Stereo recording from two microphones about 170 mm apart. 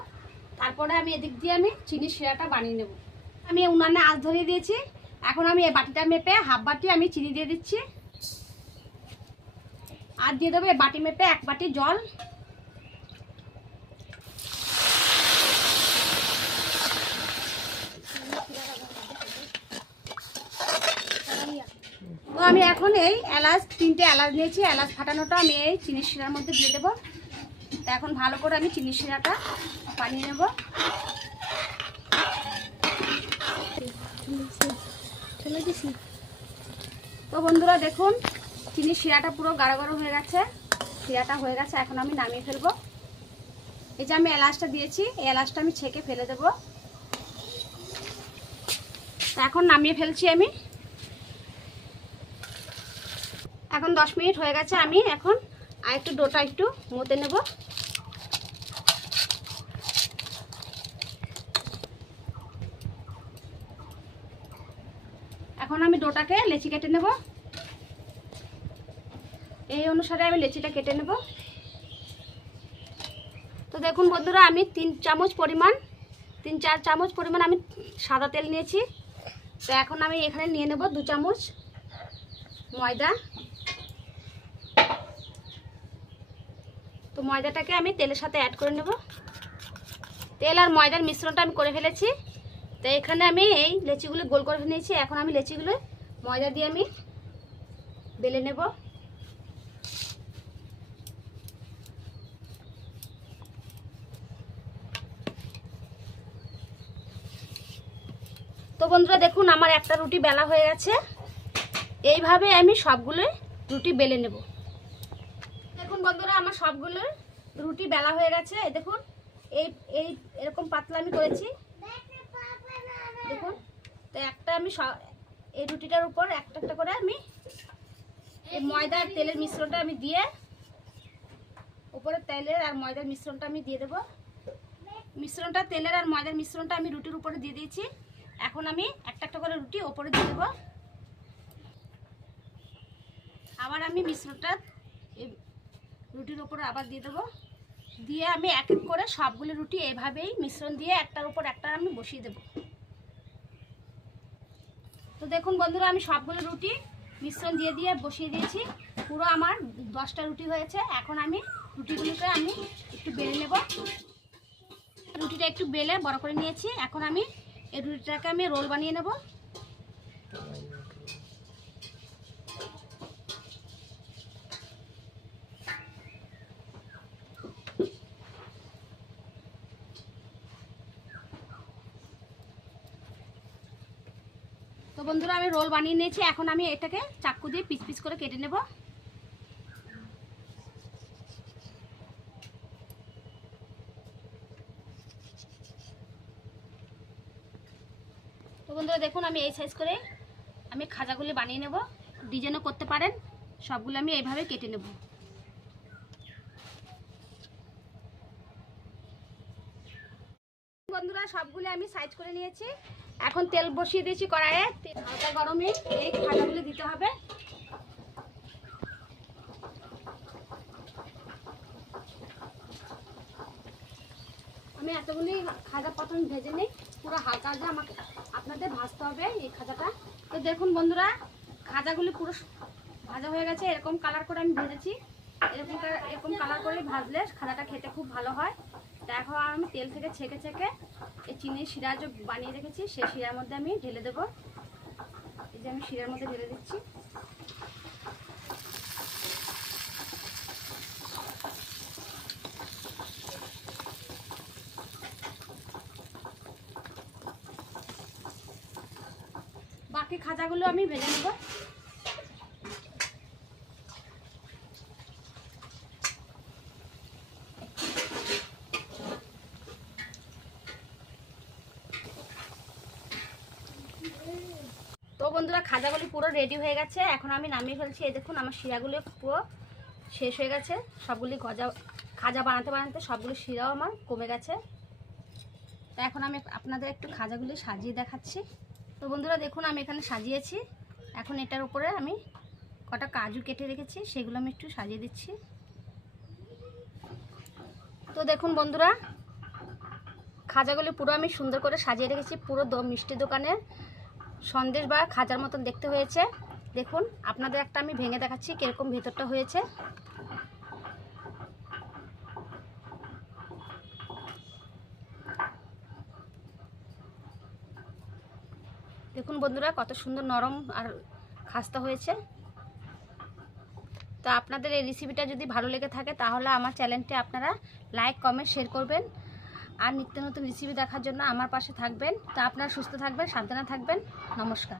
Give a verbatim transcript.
তারপরে আমি এদিক দিয়ে আমি চিনি শিরাটা বানিয়ে নেব। আমি উনানে আঁচ ধরিয়ে দিয়েছি। এখন আমি এই বাটিটা মেপে হাফ বাটি আমি চিনি দিয়ে দিচ্ছি, আর দিয়ে দেবো এই বাটি মেপে এক বাটি জল। তো আমি এখন এই এলাচ তিনটে এলাচ নিয়েছি, এলাচ ফাটানোটা আমি এই চিনি শিরার মধ্যে দিয়ে দেবো। তো এখন ভালো করে আমি চিনি শিরাটা বানিয়ে নেব। তো বন্ধুরা দেখুন চিনি শিরাটা পুরো গাঢ় গাঢ় হয়ে গেছে, শিরাটা হয়ে গেছে। এখন আমি নামিয়ে ফেলবো। এই যে আমি এলাচটা দিয়েছি, এই এলাচটা আমি ছেঁকে ফেলে দেবো। এখন নামিয়ে ফেলছি আমি। এখন দশ মিনিট হয়ে গেছে, আমি এখন আর একটু ডোটা একটু মতে নেব। এখন আমি ডোটাকে লেচি কেটে নেব। এই অনুসারে আমি লেচিটা কেটে নেব। তো দেখুন বন্ধুরা আমি তিন চামচ পরিমাণ তিন চার চামচ পরিমাণ আমি সাদা তেল নিয়েছি। তো এখন আমি এখানে নিয়ে নেব দু চামচ ময়দা। তো ময়দাটাকে আমি তেলের সাথে অ্যাড করে নেব। তেল আর ময়দার মিশ্রণটা আমি করে ফেলেছি। তো এখানে আমি এই লেচিগুলো গোল করে নিয়েছি। এখন আমি লেচিগুলো ময়দা দিয়ে আমি বেলে নেব। তো বন্ধুরা দেখুন আমার একটা রুটি বেলা হয়ে গেছে। এইভাবে আমি সবগুলো রুটি বেলে নেব। দেখুন বন্ধুরা আমার সবগুলো রুটি বেলা হয়ে গেছে। এই দেখুন এই এই এরকম পাতলা আমি করেছি দেখুন। তো একটা আমি এই রুটিটার উপর একটা একটা করে আমি এই ময়দার তেলের মিশ্রণটা আমি দিয়ে উপরে তেলের আর ময়দার মিশ্রণটা আমি দিয়ে দেব। মিশ্রণটা তেলের আর ময়দার মিশ্রণটা আমি রুটির উপরে দিয়ে দিয়েছি। এখন আমি একটা একটা করে রুটি ওপরে দিয়ে দেবো। আবার আমি মিশ্রণটা এই রুটির উপরে আবার দিয়ে দেবো। দিয়ে আমি এক এক করে সবগুলো রুটি এভাবেই মিশ্রণ দিয়ে একটার উপর একটা আমি বসিয়ে দেব। তো দেখুন বন্ধুরা আমি সবগুলো রুটি মিশ্রণ দিয়ে দিয়ে বসিয়ে দিয়েছি। পুরো আমার দশটা রুটি হয়েছে। এখন আমি রুটিগুলোকে আমি একটু বেলে নেব। রুটিটা একটু বেলে বড় করে নিয়েছি। এখন আমি এই রুটিটাকে আমি রোল বানিয়ে নেব। তো বন্ধুরা আমি রোল বানিয়ে নিয়েছি, এখন আমি এটাকে চাকু দিয়ে পিস পিস করে কেটে নেব। তো বন্ধুরা দেখুন আমি এই সাইজ করে আমি খাজাগুলি বানিয়ে নেব, ডিজাইনও করতে পারেন। সবগুলো আমি এইভাবে কেটে নেব। বন্ধুরা সবগুলো আমি সাইজ করে নিয়েছি, এখন তেল বসিয়ে দিয়েছি কড়াইয়ে, হালকা গরমে এই খাজাগুলি দিতে হবে। আমি এতগুলি খাজা প্রথম ভেজে নিই, পুরো হালকা যে আমাকে আপনাদের ভাজতে হবে এই খাজাটা। তো দেখুন বন্ধুরা খাজাগুলি পুরো ভাজা হয়ে গেছে, এরকম কালার করে আমি ভেজেছি। এরকম এরকম কালার করে ভাজলে খাজাটা খেতে খুব ভালো হয়। দেখো আমি তেল থেকে ছেঁকে ছেঁকে এই চিনির শিরা যে বানিয়ে রেখেছি সেই শিরার মধ্যে আমি ঢেলে দেবো। এই যে আমি শিরার মধ্যে ঢেলে দিচ্ছি। বাকি খাজাগুলো আমি ভেজে নেব। তো বন্ধুরা খাজাগুলি পুরো রেডি হয়ে গেছে, এখন আমি নামিয়ে ফেলছি। এই দেখুন আমার শিরাগুলো পুরো শেষ হয়ে গেছে, সবগুলি গজা খাজা বানাতে বানাতে সবগুলো শিরাও আমার কমে গেছে। তো এখন আমি আপনাদের একটু খাজাগুলি সাজিয়ে দেখাচ্ছি। তো বন্ধুরা দেখুন আমি এখানে সাজিয়েছি, এখন এটার উপরে আমি কটা কাজু কেটে রেখেছি সেগুলো আমি একটু সাজিয়ে দিচ্ছি। তো দেখুন বন্ধুরা খাজাগুলি পুরো আমি সুন্দর করে সাজিয়ে রেখেছি, পুরো মিষ্টি দোকানের সন্দেশ বা খাজার মতন দেখতে হয়েছে। দেখুন আপনাদের একটা আমি ভেঙে দেখাচ্ছি কিরকম ভেতরটা হয়েছে। দেখুন বন্ধুরা কত সুন্দর নরম আর খাস্তা হয়েছে। তো আপনাদের এই রেসিপিটা যদি ভালো লেগে থাকে তাহলে আমার চ্যানেলটি আপনারা লাইক কমেন্ট শেয়ার করবেন, আর নিত্য নতুন রেসিপি দেখার জন্য আমার পাশে থাকবেন। তো আপনারা সুস্থ থাকবেন, সাবধানে থাকবেন। নমস্কার।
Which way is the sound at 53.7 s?
10° left (ahead or behind).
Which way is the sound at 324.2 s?
5° left (ahead or behind).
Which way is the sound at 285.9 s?
20° left (ahead or behind).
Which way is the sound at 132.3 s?
10° left (ahead or behind).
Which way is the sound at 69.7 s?
5° left (ahead or behind).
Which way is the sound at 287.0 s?
20° left (ahead or behind).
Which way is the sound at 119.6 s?
15° left (ahead or behind).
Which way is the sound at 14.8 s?
10° right (ahead or behind).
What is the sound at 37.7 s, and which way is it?
A woman's voice, 15° left (ahead or behind).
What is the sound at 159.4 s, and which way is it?
A woman's voice, 25° left (ahead or behind).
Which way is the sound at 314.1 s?
30° right (ahead or behind).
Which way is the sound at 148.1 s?
Centre (ahead or behind).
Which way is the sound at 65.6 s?
5° left (ahead or behind).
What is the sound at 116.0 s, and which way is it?
A woman's voice, 15° left (ahead or behind).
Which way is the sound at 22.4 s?
15° left (ahead or behind).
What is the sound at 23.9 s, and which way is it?
A woman's voice, 15° left (ahead or behind).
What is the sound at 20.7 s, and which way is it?
Stir, 5° left (ahead or behind).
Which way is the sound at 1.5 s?
20° left (ahead or behind).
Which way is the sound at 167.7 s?
Centre (ahead or behind).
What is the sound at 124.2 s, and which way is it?
A woman's voice, 10° left (ahead or behind).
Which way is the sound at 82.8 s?
15° left (ahead or behind).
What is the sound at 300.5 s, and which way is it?
A woman's voice, 15° left (ahead or behind).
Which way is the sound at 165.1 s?
5° left (ahead or behind).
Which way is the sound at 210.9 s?
15° left (ahead or behind).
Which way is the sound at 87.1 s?
5° left (ahead or behind).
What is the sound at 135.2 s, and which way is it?
A woman's voice, centre (ahead or behind).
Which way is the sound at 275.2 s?
15° left (ahead or behind).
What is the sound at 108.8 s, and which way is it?
A woman's voice, 15° left (ahead or behind).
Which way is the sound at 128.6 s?
Centre (ahead or behind).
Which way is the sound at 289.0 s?
15° left (ahead or behind).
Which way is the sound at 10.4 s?
20° left (ahead or behind).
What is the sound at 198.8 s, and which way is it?
A woman's voice, centre (ahead or behind).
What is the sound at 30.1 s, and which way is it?
Dog, centre (ahead or behind).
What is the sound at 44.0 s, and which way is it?
A woman's voice, 15° left (ahead or behind).